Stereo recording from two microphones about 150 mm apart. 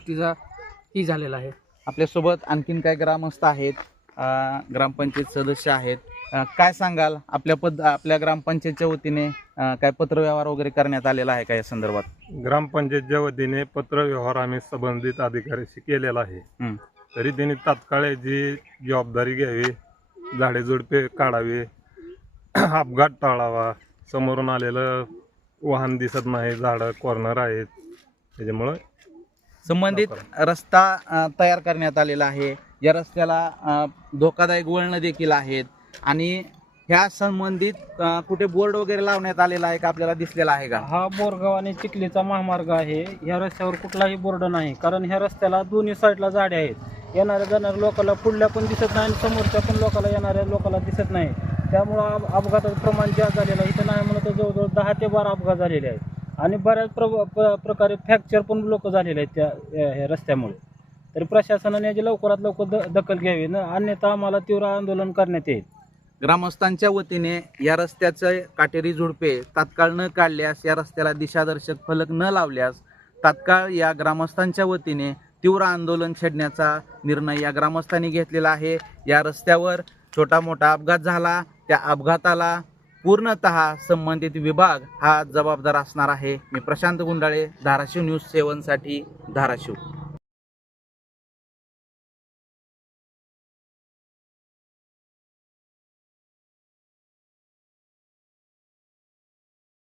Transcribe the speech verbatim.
तिचा ही झालेला आहे. आपल्यासोबत आणखीन काय ग्रामस्थ आहेत, ग्रामपंचायत सदस्य आहेत. काय सांगाल, आपल्या पद आपल्या ग्रामपंचायतच्या वतीने काय पत्रव्यवहार वगैरे करण्यात आलेला आहे का या संदर्भात? ग्रामपंचायतच्या वतीने पत्रव्यवहार आम्ही संबंधित अधिकाऱ्याशी केलेला आहे. तरी त्यांनी तात्काळ जी जबाबदारी घ्यावी, झाडे झुडपे काढावे, अपघात टाळावा. समोरून आलेलं वाहन दिसत नाही, झाडं कॉर्नर आहेत, त्याच्यामुळं संबंधित रस्ता तयार करण्यात आलेला आहे. या रस्त्याला धोकादायक वळणं देखील आहेत आणि ह्या संबंधित कुठे बोर्ड वगैरे लावण्यात आलेला आहे का, आपल्याला दिसलेला आहे का? हा बोरगाव आणि चिखलीचा महामार्ग आहे. ह्या रस्त्यावर कुठलाही बोर्ड नाही, कारण ह्या रस्त्याला दोन्ही साईडला झाडे आहेत. येणाऱ्या जाणाऱ्या लोकांना पुढल्या पण दिसत नाही आणि समोरच्या पण लोकांना येणाऱ्या लोकांना दिसत नाही. त्यामुळं अपघाताचं प्रमाण जास्त झालेलं आहे. इथं नाही म्हणलं तर जवळजवळ दहा ते बारा अपघात झालेले आहेत आणि बऱ्याच प्र प्रकारे फ्रॅक्चर पण लोक झालेले आहेत त्या ह्या रस्त्यामुळे. तर प्रशासनाने याची लवकरात लवकर द दखल घ्यावी, न अन्यथा आम्हाला तीव्र आंदोलन करण्यात येईल. ग्रामस्थांच्या वतीने या रस्त्याचे काटेरी झुडपे तात्काळ न काढल्यास, या रस्त्याला दिशादर्शक फलक न लावल्यास तात्काळ या ग्रामस्थांच्या वतीने तीव्र आंदोलन छेडण्याचा निर्णय या ग्रामस्थांनी घेतलेला आहे. या रस्त्यावर छोटा मोठा अपघात झाला, त्या अपघाताला पूर्णतः संबंधित विभाग हा जबाबदार असणार आहे. मी प्रशांत गुंडाळे, धाराशिव न्यूज सेव्हनसाठी धाराशिव.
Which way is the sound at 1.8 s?
5° left (ahead or behind).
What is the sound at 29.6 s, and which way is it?
Speech, 10° left (ahead or behind).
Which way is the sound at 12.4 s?
15° right (ahead or behind).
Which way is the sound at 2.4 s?
20° left (ahead or behind).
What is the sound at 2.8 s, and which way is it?
Speech, 35° left (ahead or behind).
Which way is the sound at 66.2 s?
30° right (ahead or behind).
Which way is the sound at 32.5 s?
45° right (ahead or behind).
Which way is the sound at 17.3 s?
20° right (ahead or behind).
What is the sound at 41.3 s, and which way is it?
Speech, 5° left (ahead or behind).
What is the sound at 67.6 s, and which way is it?
A man's voice, centre (ahead or behind).